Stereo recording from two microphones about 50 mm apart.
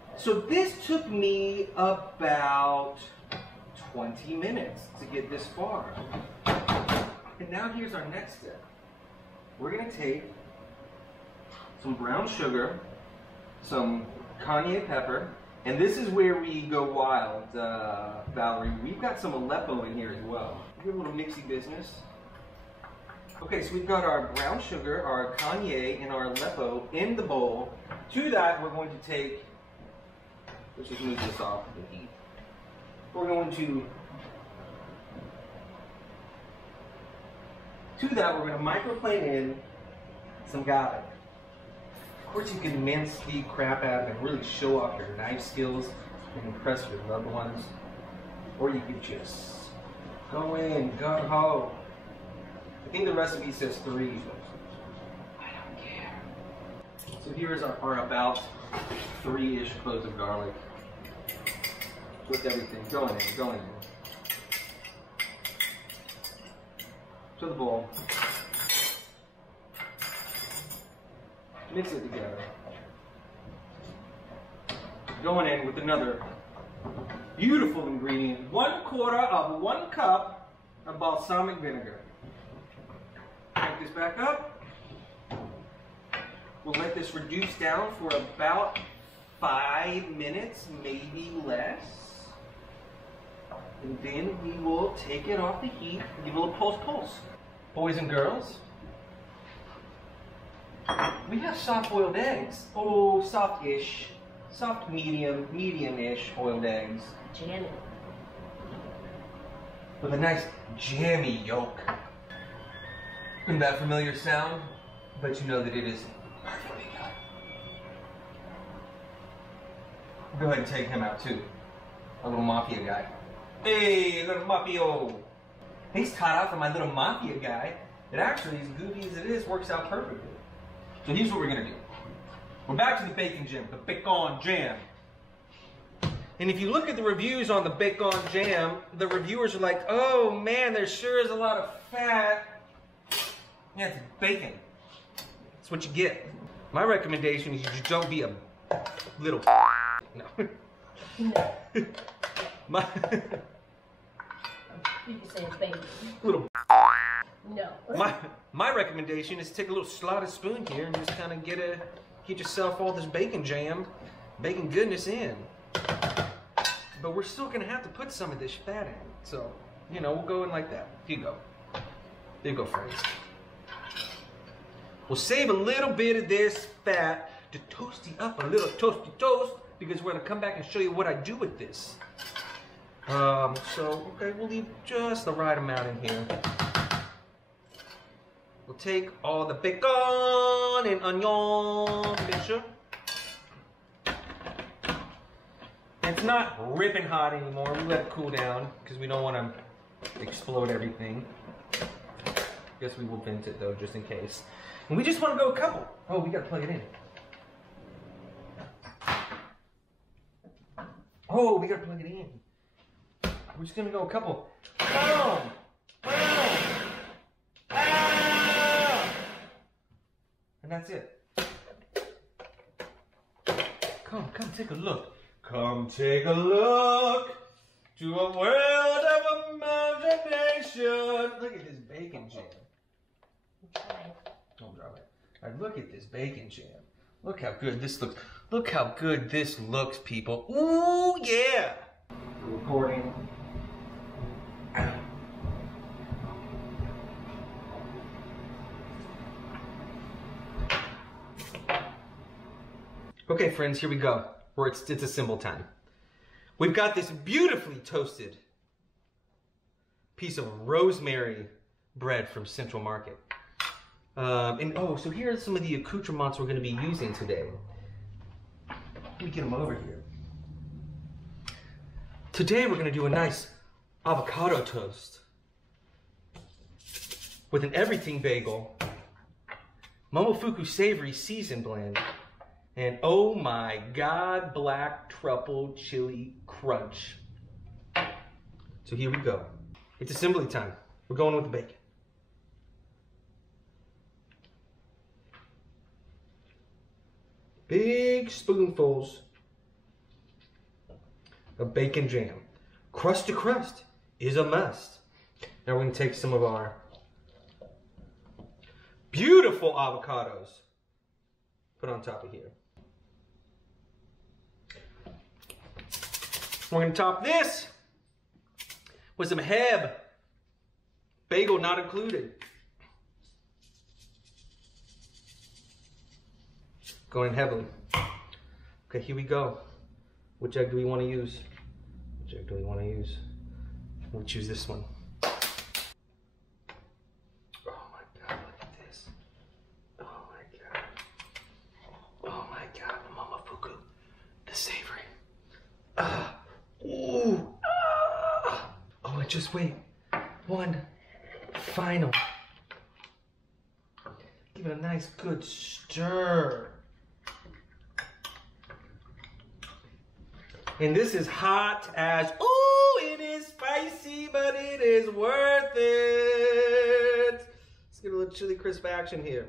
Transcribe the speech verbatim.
So this took me about twenty minutes to get this far. And now here's our next step. We're going to take some brown sugar, some cayenne pepper, and this is where we go wild, uh, Valerie. We've got some Aleppo in here as well. We have a little mixy business. Okay, so we've got our brown sugar, our cayenne, and our Aleppo in the bowl. To that, we're going to take, let's just move this off the heat. We're going to, to that, we're going to microplane in some garlic. Of course, you can mince the crap out and really show off your knife skills and impress your loved ones. Or you could just go in, gung ho. I think the recipe says three, but I don't care. So here's our, our about three-ish cloves of garlic. With everything going in, going in. To the bowl. Mix it together. Going in with another beautiful ingredient. One quarter of one cup of balsamic vinegar. Crank this back up. We'll let this reduce down for about five minutes, maybe less. And then we will take it off the heat and give it a little pulse pulse. Boys and girls, we have soft-boiled eggs. Oh, soft-ish, soft medium, medium-ish boiled eggs. Jammy. With a nice jammy yolk. And that familiar sound, but you know that it is perfectly done. Go ahead and take him out too. A little mafia guy. Hey, little mafio. He's taught out for my little mafia guy. It actually, as goofy as it is, works out perfectly. So here's what we're gonna do. We're back to the bacon jam, the bacon jam. And if you look at the reviews on the bacon jam, the reviewers are like, oh man, there sure is a lot of fat. Yeah, it's bacon. That's what you get. My recommendation is you just don't be a little no. My you can say it's bacon. Little no. My my recommendation is to take a little slotted spoon here and just kind of get a get yourself all this bacon jam, bacon goodness in. But we're still gonna have to put some of this fat in. So, you know, we'll go in like that. Here you go. There you go, friends. We'll save a little bit of this fat to toasty up a little toasty toast because we're gonna come back and show you what I do with this. Um, so, okay, we'll leave just the right amount in here. We'll take all the bacon and onion mixture. It's not ripping hot anymore. We let it cool down because we don't want to explode everything. Guess we will vent it though, just in case. And we just want to go a couple. Oh, we got to plug it in. Oh, we got to plug it in. We're just going to go a couple. Boom! Boom! Ah! And that's it. Come, come take a look. Come take a look to a world of imagination. Look at this bacon jam. Don't drop it. Right, look at this bacon jam. Look how good this looks. Look how good this looks, people. Ooh, yeah. We're recording. Okay, friends, here we go. Where it's, it's a symbol time. We've got this beautifully toasted piece of rosemary bread from Central Market. Um, and oh, so here are some of the accoutrements we're going to be using today. Let me get them over here. Today we're going to do a nice avocado toast with an everything bagel, Momofuku savory seasoned blend, and oh my god, black truffle chili crunch. So here we go. It's assembly time. We're going with the bacon. Big spoonfuls of bacon jam. Crust to crust is a must. Now we're going to take some of our beautiful avocados, put on top of here. We're going to top this with some Heb. Bagel not included. Going heavily. Okay, here we go. Which egg do we want to use? Which egg do we want to use? We'll choose this one. Oh my god, look at this. Oh my god. Oh my god, the Momofuku. The savory. Ah. Ooh. Ah. Oh, and just wait. One final. Give it a nice good stir. And this is hot as, ooh, it is spicy, but it is worth it. Let's get a little chili crisp action here.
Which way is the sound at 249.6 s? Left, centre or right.
Centre.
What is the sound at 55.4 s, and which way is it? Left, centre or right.
Music, left.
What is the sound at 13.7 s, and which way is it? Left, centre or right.
A man's voice, left.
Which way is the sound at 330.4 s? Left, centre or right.
Centre.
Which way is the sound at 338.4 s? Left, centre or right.
Centre.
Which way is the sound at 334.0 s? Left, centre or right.
Centre.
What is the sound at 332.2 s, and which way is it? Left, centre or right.
A man's voice, centre.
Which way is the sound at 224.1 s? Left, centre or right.
Right.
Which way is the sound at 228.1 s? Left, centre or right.
Centre.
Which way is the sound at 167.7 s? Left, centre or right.
Centre.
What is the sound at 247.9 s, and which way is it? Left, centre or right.
Vehicle, centre.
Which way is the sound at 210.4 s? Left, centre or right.
Centre.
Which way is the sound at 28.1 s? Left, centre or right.
Left.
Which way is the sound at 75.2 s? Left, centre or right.
Left.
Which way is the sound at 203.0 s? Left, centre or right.
Right.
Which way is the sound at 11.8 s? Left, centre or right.
Left.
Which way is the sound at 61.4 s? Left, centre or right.
Left.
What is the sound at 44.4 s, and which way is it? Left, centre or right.
Speech, left.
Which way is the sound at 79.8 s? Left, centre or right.
Left.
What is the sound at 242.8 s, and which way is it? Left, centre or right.
Speech, centre.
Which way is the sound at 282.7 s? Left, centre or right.
Centre.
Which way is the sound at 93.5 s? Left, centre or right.
Left.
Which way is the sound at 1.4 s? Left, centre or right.
Left.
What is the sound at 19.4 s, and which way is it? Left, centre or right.
A man's voice, left.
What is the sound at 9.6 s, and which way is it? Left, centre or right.
Speech, left.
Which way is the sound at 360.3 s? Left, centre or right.
Centre.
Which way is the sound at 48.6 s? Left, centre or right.
Left.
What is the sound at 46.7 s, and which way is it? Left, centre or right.
Speech, left.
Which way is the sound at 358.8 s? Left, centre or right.
Centre.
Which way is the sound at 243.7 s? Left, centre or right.
Left.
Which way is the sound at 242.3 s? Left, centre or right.
Left.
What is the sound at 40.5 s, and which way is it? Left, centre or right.
A man's voice, left.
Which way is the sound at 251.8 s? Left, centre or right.
Centre.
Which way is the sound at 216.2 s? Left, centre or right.
Centre.